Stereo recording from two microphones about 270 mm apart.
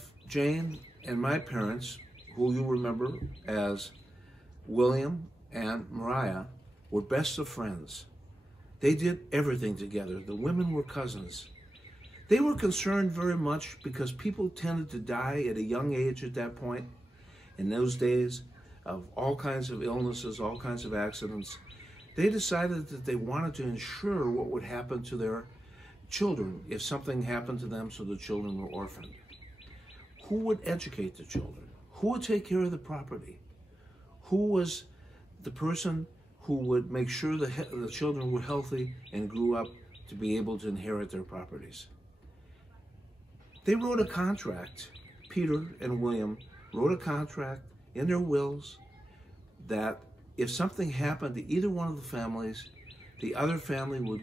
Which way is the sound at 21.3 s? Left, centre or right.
Left.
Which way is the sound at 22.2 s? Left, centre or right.
Centre.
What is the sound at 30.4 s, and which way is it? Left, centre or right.
Speech, centre.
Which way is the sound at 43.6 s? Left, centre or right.
Centre.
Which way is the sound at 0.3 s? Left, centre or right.
Centre.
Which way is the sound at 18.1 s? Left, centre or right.
Centre.